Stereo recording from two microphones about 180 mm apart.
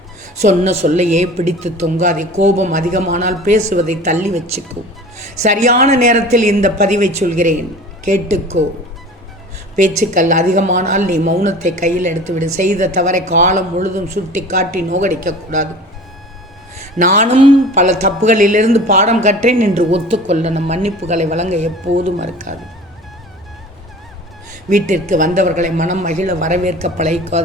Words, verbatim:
சொன்ன சொல்லையே பிடித்து தொங்காதே. கோபம் அதிகமானால் பேசுவதை தள்ளி வச்சுக்கோ. சரியான நேரத்தில் இந்த பதிவை சொல்கிறேன், கேட்டுக்கோ. பேச்சுக்கள் அதிகமானால் நீ மௌனத்தை கையில் எடுத்துவிடு. செய்த தவறை காலம் முழுதும் சுட்டி காட்டி நோகடிக்கக்கூடாது. நானும் பல தப்புகளிலிருந்து பாடம் கற்றேன் என்று ஒத்துக்கொள்ள நம் மன்னிப்புகளை வழங்க எப்போதும் மறுக்காது. வீட்டிற்கு வந்தவர்களை மனம் மகிழ வரவேற்க பழகிக்காது.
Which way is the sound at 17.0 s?
45° right (ahead or behind).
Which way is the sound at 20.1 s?
35° right (ahead or behind).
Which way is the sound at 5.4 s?
40° right (ahead or behind).